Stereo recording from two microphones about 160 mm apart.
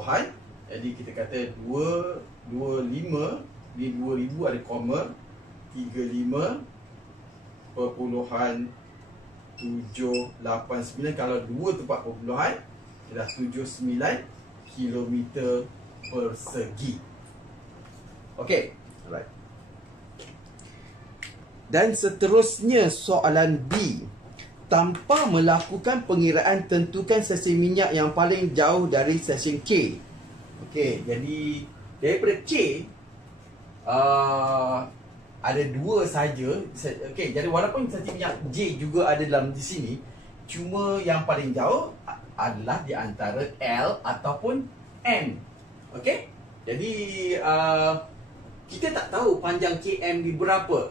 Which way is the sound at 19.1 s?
30° right (ahead or behind).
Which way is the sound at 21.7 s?
20° right (ahead or behind).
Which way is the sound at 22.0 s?
35° right (ahead or behind).